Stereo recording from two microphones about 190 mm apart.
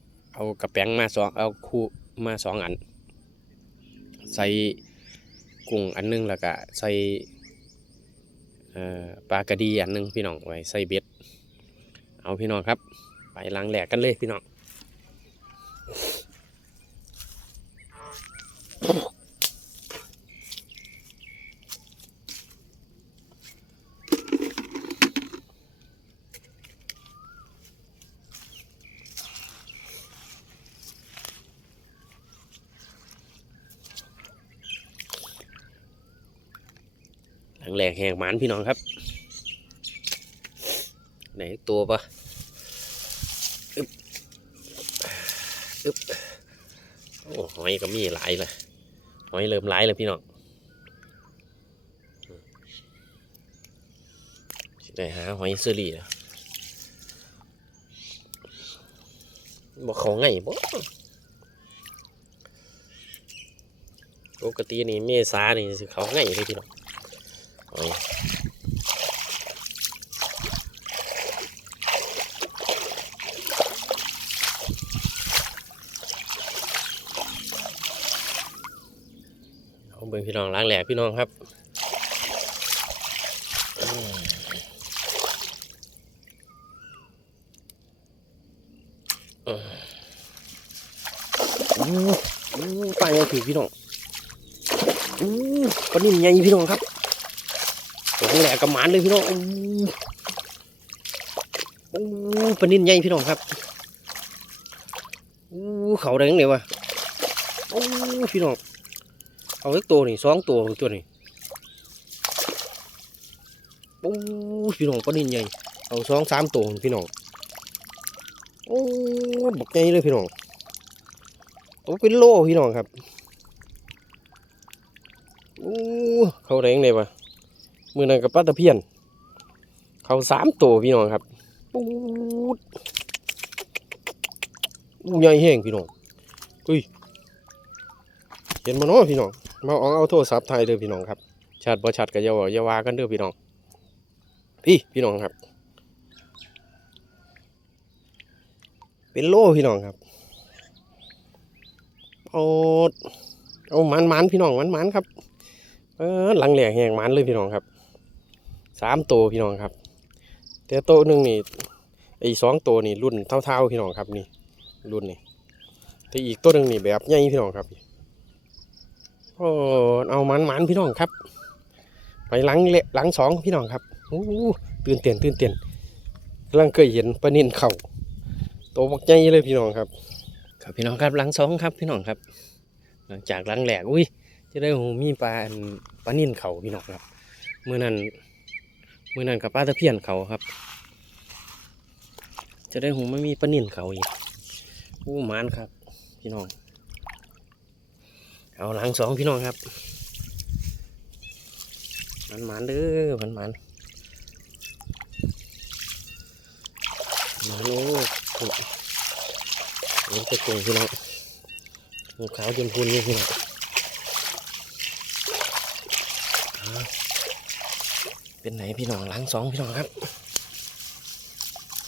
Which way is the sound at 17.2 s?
10° left (ahead or behind).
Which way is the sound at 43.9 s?
50° right (ahead or behind).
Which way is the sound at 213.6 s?
40° right (ahead or behind).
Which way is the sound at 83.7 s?
15° right (ahead or behind).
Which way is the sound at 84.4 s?
20° right (ahead or behind).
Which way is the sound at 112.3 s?
10° right (ahead or behind).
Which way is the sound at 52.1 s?
10° right (ahead or behind).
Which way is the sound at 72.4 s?
30° right (ahead or behind).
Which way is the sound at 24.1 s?
40° right (ahead or behind).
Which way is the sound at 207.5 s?
30° right (ahead or behind).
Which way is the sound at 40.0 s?
55° right (ahead or behind).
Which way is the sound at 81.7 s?
30° right (ahead or behind).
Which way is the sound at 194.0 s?
25° right (ahead or behind).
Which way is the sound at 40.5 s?
15° right (ahead or behind).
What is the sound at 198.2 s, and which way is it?
Speech, 5° right (ahead or behind).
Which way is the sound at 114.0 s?
Centre (ahead or behind).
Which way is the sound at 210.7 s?
10° right (ahead or behind).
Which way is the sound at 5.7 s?
Centre (ahead or behind).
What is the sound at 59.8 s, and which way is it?
Speech, 15° right (ahead or behind).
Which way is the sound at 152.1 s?
Centre (ahead or behind).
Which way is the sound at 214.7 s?
45° right (ahead or behind).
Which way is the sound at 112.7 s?
5° right (ahead or behind).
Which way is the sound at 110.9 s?
5° right (ahead or behind).